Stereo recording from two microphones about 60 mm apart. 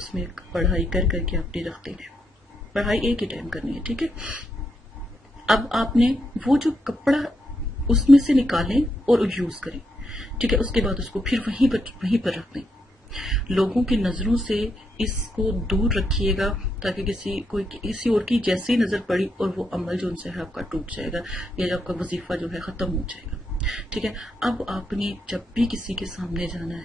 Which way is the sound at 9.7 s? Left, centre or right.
Centre.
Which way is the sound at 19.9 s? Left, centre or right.
Right.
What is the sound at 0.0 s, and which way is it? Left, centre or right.
Speech, centre.